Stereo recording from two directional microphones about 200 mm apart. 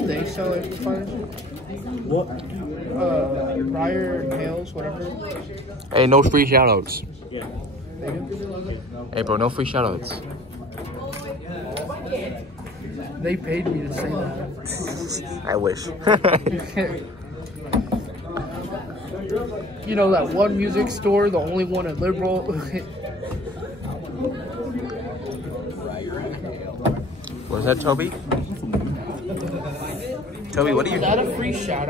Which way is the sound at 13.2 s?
55° right (ahead or behind).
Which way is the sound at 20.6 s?
55° right (ahead or behind).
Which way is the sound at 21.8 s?
5° right (ahead or behind).